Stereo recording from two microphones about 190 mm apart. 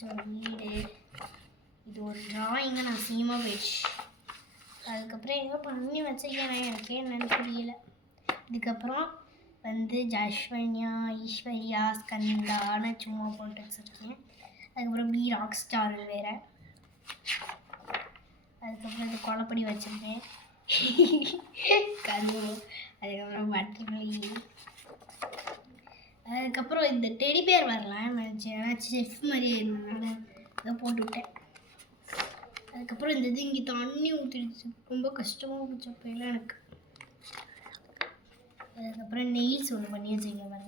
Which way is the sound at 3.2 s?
60° left (ahead or behind).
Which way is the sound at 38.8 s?
55° left (ahead or behind).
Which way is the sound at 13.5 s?
65° left (ahead or behind).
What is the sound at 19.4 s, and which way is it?
Speech, 65° left (ahead or behind).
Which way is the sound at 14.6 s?
65° left (ahead or behind).